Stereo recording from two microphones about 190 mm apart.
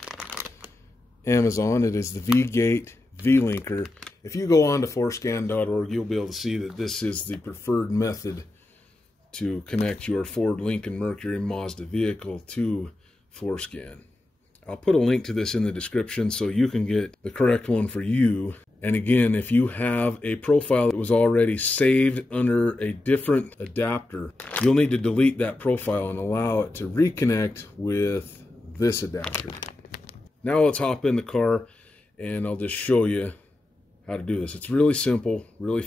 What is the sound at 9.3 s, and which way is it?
Speech, 5° left (ahead or behind).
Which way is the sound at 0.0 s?
5° right (ahead or behind).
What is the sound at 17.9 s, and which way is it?
Speech, 5° left (ahead or behind).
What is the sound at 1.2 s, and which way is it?
Speech, 15° left (ahead or behind).